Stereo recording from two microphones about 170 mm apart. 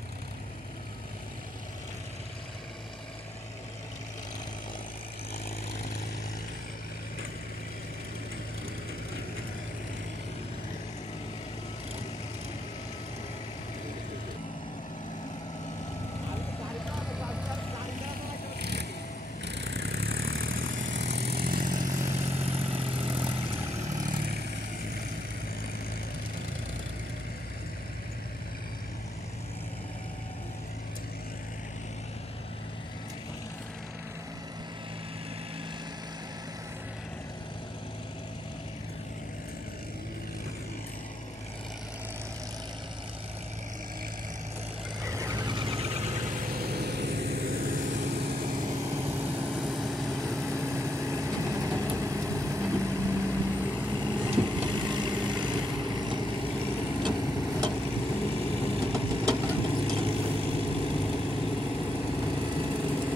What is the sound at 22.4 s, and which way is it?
Vehicle, 35° right (ahead or behind).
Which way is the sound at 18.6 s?
75° right (ahead or behind).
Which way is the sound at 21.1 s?
70° right (ahead or behind).